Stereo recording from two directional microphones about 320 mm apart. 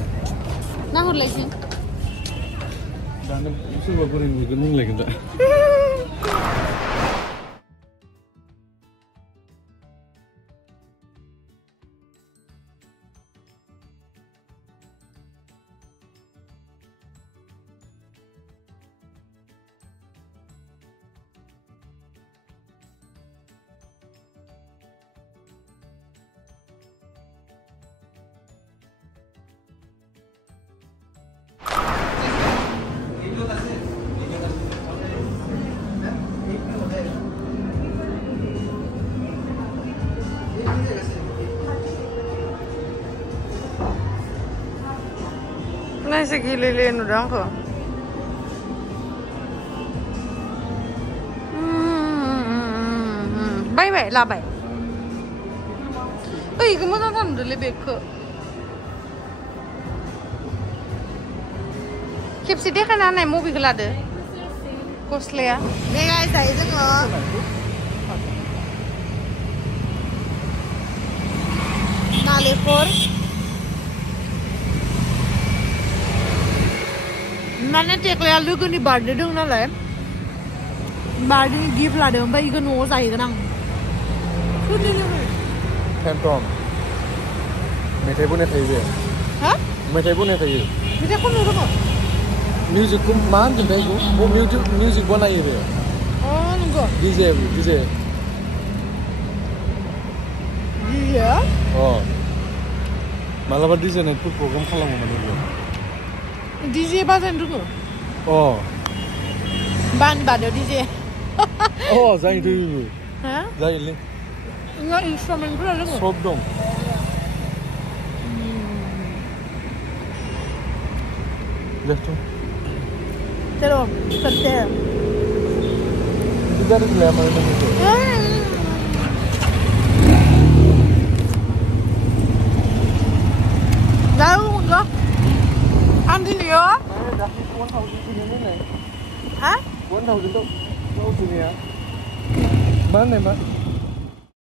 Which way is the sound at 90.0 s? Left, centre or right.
Centre.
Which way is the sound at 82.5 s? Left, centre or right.
Centre.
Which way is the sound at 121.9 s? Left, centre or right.
Centre.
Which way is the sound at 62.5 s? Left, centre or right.
Centre.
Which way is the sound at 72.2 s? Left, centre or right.
Centre.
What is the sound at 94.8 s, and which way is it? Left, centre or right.
Speech, centre.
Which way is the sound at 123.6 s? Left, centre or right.
Centre.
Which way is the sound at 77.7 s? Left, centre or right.
Centre.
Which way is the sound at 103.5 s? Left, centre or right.
Right.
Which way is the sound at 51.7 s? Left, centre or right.
Centre.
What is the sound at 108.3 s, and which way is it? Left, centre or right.
Speech, right.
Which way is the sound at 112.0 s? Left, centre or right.
Right.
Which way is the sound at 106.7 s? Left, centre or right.
Centre.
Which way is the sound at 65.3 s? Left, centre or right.
Centre.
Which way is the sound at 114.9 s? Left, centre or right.
Centre.